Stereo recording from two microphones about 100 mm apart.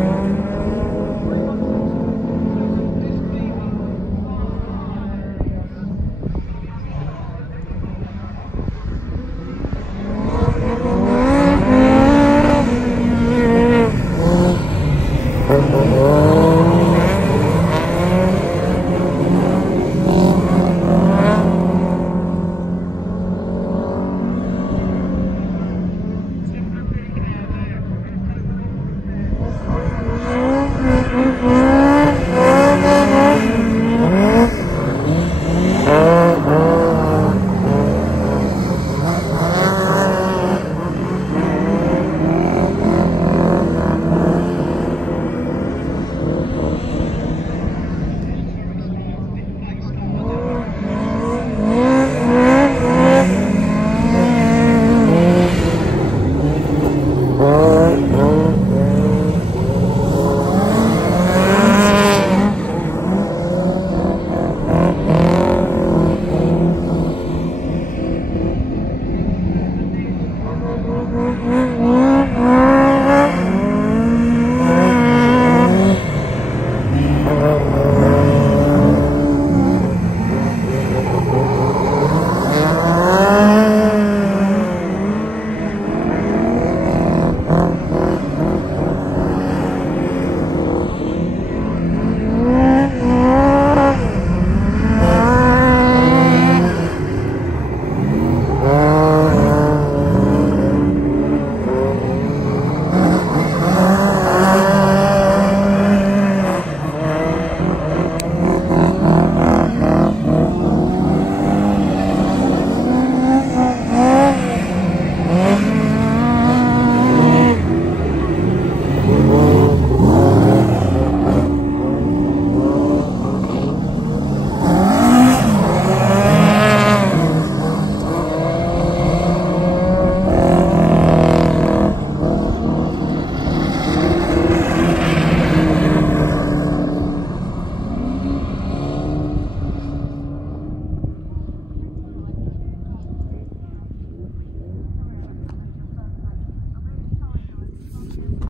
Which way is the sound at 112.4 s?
45° right (ahead or behind).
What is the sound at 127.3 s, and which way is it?
Vehicle, 35° left (ahead or behind).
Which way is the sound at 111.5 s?
20° right (ahead or behind).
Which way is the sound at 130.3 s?
30° right (ahead or behind).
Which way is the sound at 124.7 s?
40° right (ahead or behind).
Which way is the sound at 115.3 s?
Centre (ahead or behind).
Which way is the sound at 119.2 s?
65° right (ahead or behind).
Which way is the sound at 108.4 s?
55° right (ahead or behind).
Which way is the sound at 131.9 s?
35° left (ahead or behind).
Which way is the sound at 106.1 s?
10° left (ahead or behind).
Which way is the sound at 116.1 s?
45° right (ahead or behind).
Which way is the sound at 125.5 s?
35° right (ahead or behind).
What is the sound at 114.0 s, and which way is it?
Vehicle, 15° right (ahead or behind).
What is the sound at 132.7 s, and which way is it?
Vehicle, 50° right (ahead or behind).